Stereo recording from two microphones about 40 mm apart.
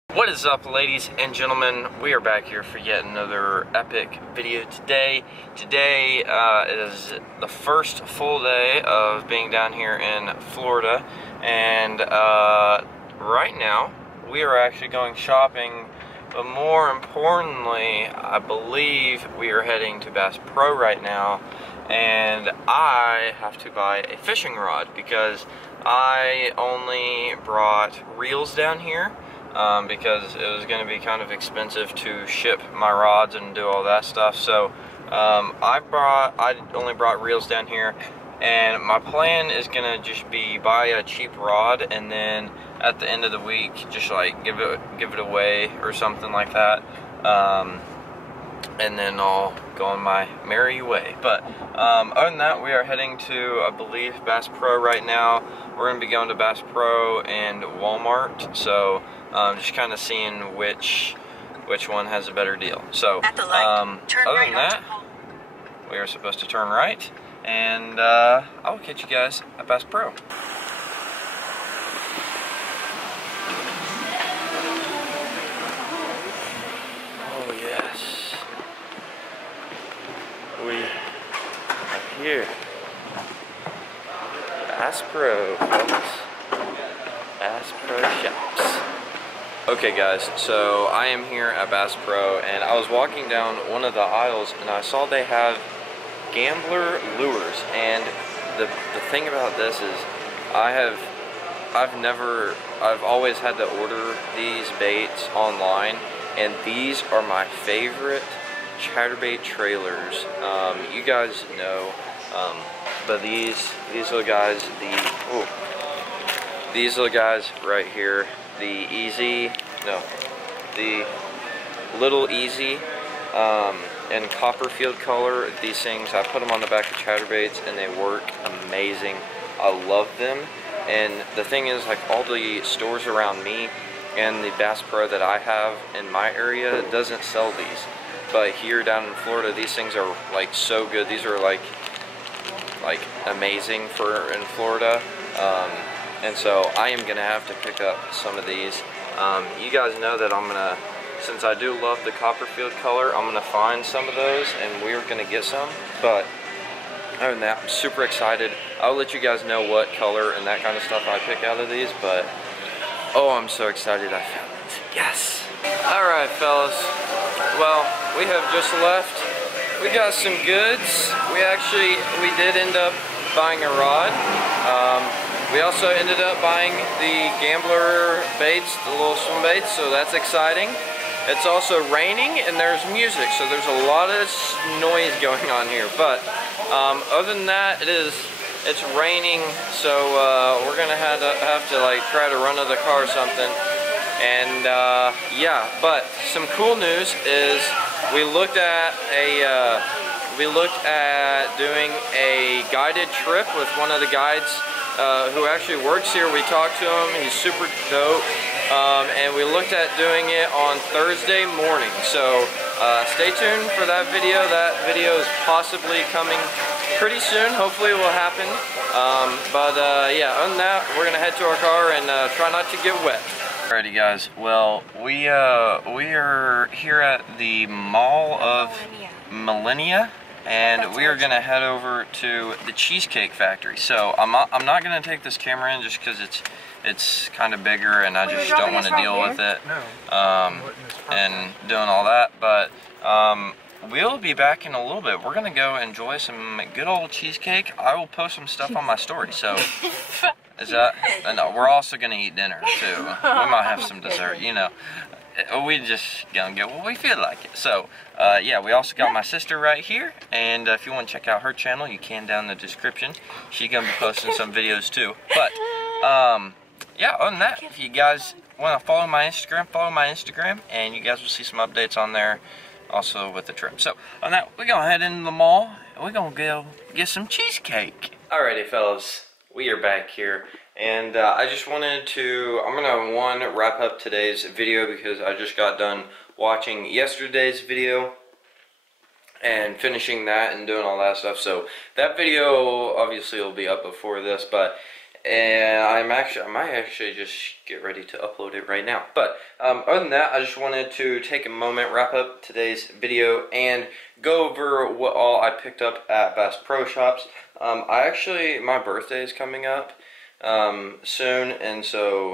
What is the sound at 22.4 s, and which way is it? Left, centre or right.
Speech, centre.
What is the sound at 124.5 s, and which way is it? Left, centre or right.
Speech, centre.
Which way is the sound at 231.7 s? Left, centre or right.
Left.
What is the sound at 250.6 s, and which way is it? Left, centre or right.
Speech, centre.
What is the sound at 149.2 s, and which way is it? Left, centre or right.
Speech, left.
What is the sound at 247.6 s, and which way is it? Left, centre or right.
Speech, centre.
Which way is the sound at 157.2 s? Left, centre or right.
Centre.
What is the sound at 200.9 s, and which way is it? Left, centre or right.
Speech, centre.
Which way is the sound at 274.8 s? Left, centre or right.
Left.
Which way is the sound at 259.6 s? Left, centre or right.
Centre.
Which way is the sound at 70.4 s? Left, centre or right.
Right.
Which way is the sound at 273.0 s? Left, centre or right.
Left.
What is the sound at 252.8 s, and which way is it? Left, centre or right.
Speech, left.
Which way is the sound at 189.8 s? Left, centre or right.
Centre.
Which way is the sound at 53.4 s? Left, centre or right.
Centre.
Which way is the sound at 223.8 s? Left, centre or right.
Centre.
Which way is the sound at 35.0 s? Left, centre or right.
Left.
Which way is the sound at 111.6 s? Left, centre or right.
Centre.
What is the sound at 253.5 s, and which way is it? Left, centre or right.
Speech, left.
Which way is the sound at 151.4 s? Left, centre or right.
Centre.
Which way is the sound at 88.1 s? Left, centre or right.
Centre.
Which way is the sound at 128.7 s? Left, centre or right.
Centre.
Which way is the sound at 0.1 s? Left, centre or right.
Centre.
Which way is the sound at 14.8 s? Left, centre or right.
Left.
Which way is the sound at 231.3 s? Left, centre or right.
Centre.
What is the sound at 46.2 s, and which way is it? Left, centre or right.
Speech, centre.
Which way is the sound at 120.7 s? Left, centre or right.
Left.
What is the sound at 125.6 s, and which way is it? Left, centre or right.
Speech, left.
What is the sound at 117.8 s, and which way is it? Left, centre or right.
Speech, centre.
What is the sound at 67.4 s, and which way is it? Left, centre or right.
Speech, centre.